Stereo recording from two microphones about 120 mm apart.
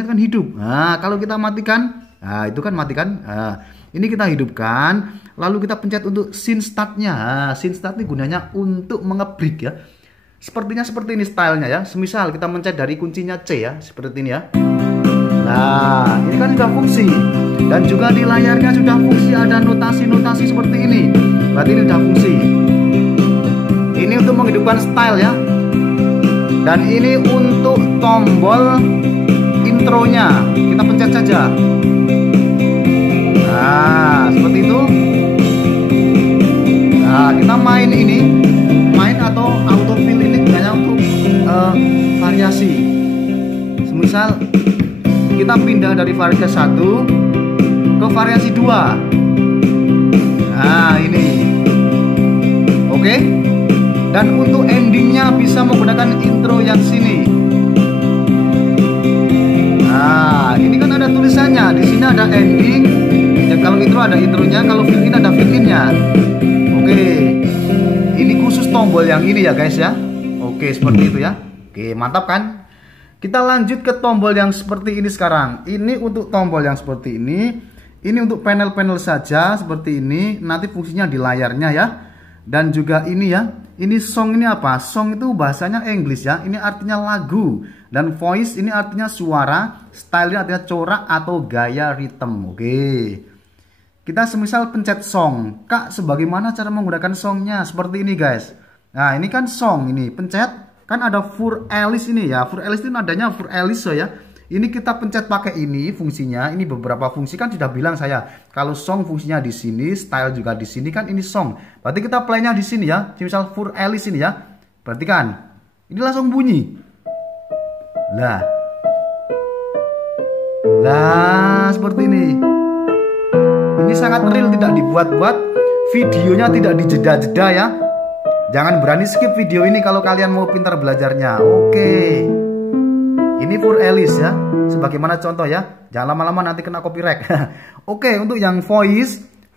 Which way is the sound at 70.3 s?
5° right (ahead or behind).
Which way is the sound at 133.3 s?
25° right (ahead or behind).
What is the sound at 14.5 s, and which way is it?
Music, 15° right (ahead or behind).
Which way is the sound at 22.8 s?
65° right (ahead or behind).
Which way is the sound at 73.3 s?
15° left (ahead or behind).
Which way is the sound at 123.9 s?
5° right (ahead or behind).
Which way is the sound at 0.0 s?
Centre (ahead or behind).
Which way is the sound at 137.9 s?
20° right (ahead or behind).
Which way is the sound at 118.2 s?
15° right (ahead or behind).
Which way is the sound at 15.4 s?
5° left (ahead or behind).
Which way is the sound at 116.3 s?
15° right (ahead or behind).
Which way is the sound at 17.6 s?
Centre (ahead or behind).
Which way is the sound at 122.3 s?
25° right (ahead or behind).